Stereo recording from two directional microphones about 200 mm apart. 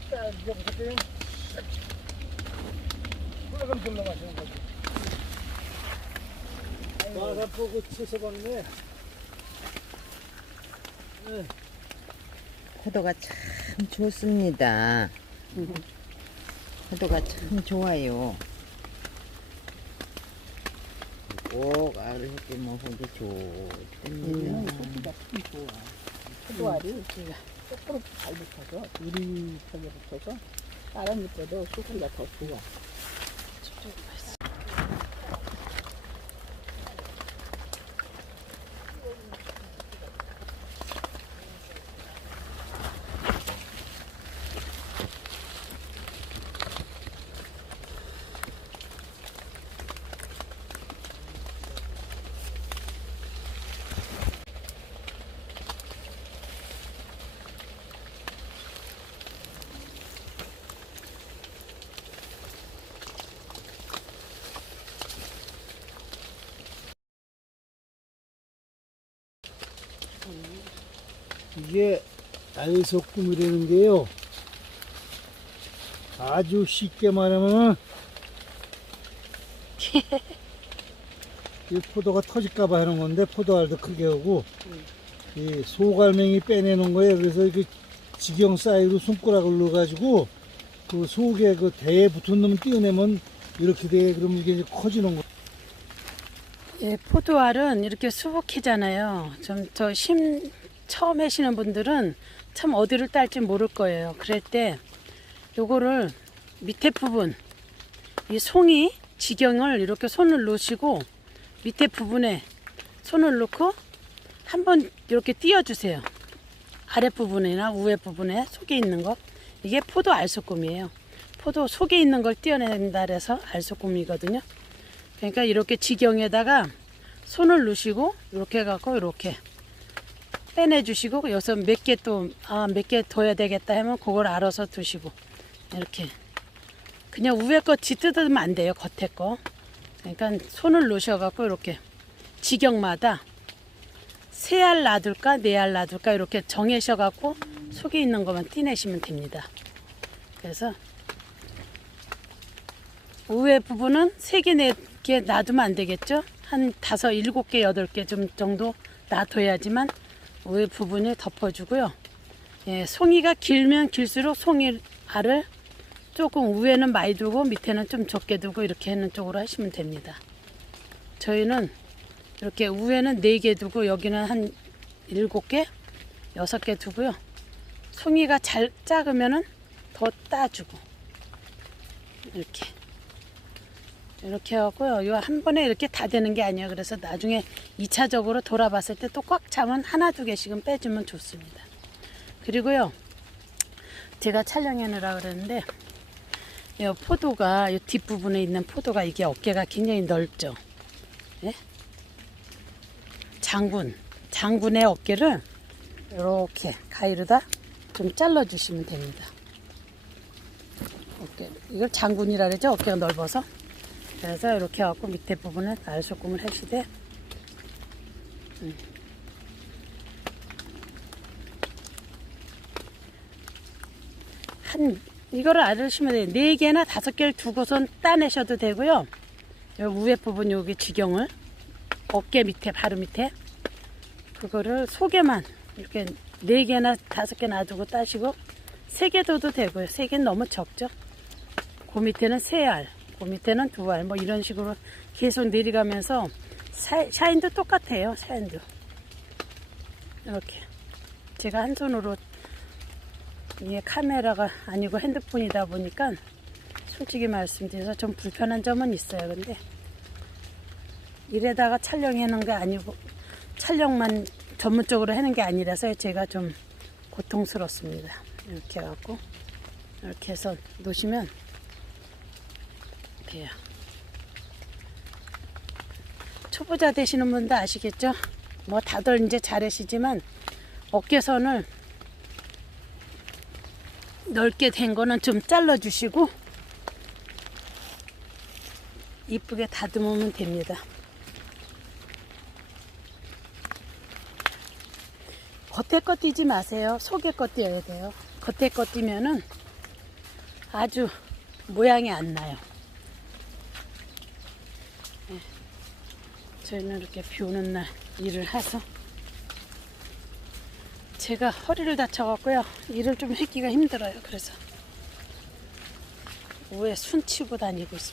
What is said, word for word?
졸라 마시는 거지. 나가 보고 치서봤네. 네. 포도가 참 좋습니다. 포도가 참 좋아요. 꼭 알을 해도 먹어도 좋습니다. 포도가 참 좋아. 포도알이 조금 잘 붙어서 이리저리 붙어서 다른 잎보다 소금이 더 좋아. 이게 알소금이라는 게요, 아주 쉽게 말하면 이 포도가 터질까봐 하는 건데, 포도알도 크게 하고 이 소갈맹이 빼내는 거예요. 그래서 그 직영 사이로 손가락을 넣어가지고 그 속에 그 대에 붙은 놈 띄어내면 이렇게 돼. 그러면 이게 이제 커지는 거. 예, 포도알은 이렇게 수북해잖아요. 좀 더 심 처음 하시는 분들은 참 어디를 딸지 모를 거예요. 그럴 때 요거를 밑에 부분, 이 송이 지경을 이렇게 손을 놓으시고 밑에 부분에 손을 놓고 한번 이렇게 띄워주세요. 아랫부분이나 위에 부분에 속에 있는 거, 이게 포도 알소금이에요. 포도 속에 있는 걸 띄어낸다 그래서 알소금이거든요. 그러니까 이렇게 지경에다가 손을 놓으시고 이렇게 해갖고 이렇게 빼내주시고, 여기서 몇 개 또, 아, 몇 개 둬야 되겠다 하면 그걸 알아서 두시고, 이렇게. 그냥 위에 거 짙어두면 안 돼요, 겉에 거. 그러니까 손을 놓으셔갖고 이렇게 지경마다 세 알 놔둘까, 네 알 놔둘까, 이렇게 정하셔갖고 속에 있는 것만 떼내시면 됩니다. 그래서 위에 부분은 세 개, 네 개 놔두면 안 되겠죠? 한 다섯, 일곱 개, 여덟 개 좀 정도 놔둬야지만 위에 부분을 덮어주고요. 예, 송이가 길면 길수록 송이 알을 조금 위에는 많이 두고 밑에는 좀 적게 두고 이렇게 하는 쪽으로 하시면 됩니다. 저희는 이렇게 위에는 네 개 두고 여기는 한 일곱 개, 여섯 개 두고요. 송이가 잘 작으면은 더 따주고 이렇게 이렇게 하고요. 요 한 번에 이렇게 다 되는 게 아니에요. 그래서 나중에 이 차적으로 돌아봤을 때 또 꽉 차면 하나 두 개씩은 빼주면 좋습니다. 그리고요, 제가 촬영해놓으라 그랬는데 이 포도가 이 뒷부분에 있는 포도가 이게 어깨가 굉장히 넓죠. 예? 장군 장군의 어깨를 이렇게 가위로다 좀 잘라 주시면 됩니다. 어깨, 이걸 장군이라 그러죠. 어깨가 넓어서. 그래서 이렇게 해갖고 밑에 부분에 날소금을 하시되 음. 한 이거를 알으시면 돼요. 네 개나 다섯 개를 두고선 따내셔도 되고요. 여기 위에 부분 여기 지경을 어깨 밑에 바로 밑에 그거를 속에만 이렇게 네 개나 다섯 개 놔두고 따시고 세 개 둬도 되고요. 세 개는 너무 적죠. 그 밑에는 세 알, 그 밑에는 두 알, 뭐 이런 식으로 계속 내려가면서 샤, 샤인도 똑같아요. 샤인도 이렇게 제가 한 손으로 이게 카메라가 아니고 핸드폰이다 보니까 솔직히 말씀드려서 좀 불편한 점은 있어요. 근데 이래다가 촬영하는 게 아니고 촬영만 전문적으로 하는 게 아니라서 제가 좀 고통스럽습니다. 이렇게 해갖고 이렇게 해서 놓으시면 돼요. 초보자 되시는 분도 아시겠죠? 뭐 다들 이제 잘하시지만 어깨선을 넓게 된 거는 좀 잘라 주시고 이쁘게 다듬으면 됩니다. 겉에 거 띄지 마세요. 속에 거 띄어야 돼요. 겉에 거 띄면은 아주 모양이 안 나요. 네. 저희는 이렇게 비 오는 날 일을 해서 제가 허리를 다쳐갖고요. 일을 좀 하기가 힘들어요. 그래서 위에 순 치고 다니고 있습니다.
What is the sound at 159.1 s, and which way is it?
Speech, 5° left (ahead or behind).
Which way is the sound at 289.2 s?
Centre (ahead or behind).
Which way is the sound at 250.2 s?
10° right (ahead or behind).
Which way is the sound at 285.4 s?
10° left (ahead or behind).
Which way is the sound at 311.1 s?
Centre (ahead or behind).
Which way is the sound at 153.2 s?
5° left (ahead or behind).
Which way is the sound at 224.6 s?
5° right (ahead or behind).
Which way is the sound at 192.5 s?
Centre (ahead or behind).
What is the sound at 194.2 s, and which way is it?
Speech, 10° right (ahead or behind).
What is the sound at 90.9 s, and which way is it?
Speech, 20° left (ahead or behind).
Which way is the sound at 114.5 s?
Centre (ahead or behind).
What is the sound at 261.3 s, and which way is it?
Speech, 10° right (ahead or behind).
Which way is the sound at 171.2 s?
Centre (ahead or behind).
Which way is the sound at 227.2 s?
5° right (ahead or behind).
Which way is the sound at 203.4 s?
Centre (ahead or behind).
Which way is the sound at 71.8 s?
30° left (ahead or behind).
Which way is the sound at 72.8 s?
10° left (ahead or behind).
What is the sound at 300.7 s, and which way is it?
Speech, 5° right (ahead or behind).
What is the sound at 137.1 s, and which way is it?
Speech, centre (ahead or behind).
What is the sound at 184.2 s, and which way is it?
Speech, centre (ahead or behind).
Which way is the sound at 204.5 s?
Centre (ahead or behind).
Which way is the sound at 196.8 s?
5° left (ahead or behind).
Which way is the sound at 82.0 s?
25° left (ahead or behind).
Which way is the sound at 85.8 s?
30° left (ahead or behind).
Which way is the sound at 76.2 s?
20° left (ahead or behind).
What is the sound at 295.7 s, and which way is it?
Speech, 15° right (ahead or behind).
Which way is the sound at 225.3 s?
5° right (ahead or behind).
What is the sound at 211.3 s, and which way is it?
Speech, 20° right (ahead or behind).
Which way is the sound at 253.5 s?
10° right (ahead or behind).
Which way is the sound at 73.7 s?
25° left (ahead or behind).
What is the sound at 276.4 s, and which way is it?
Speech, 5° right (ahead or behind).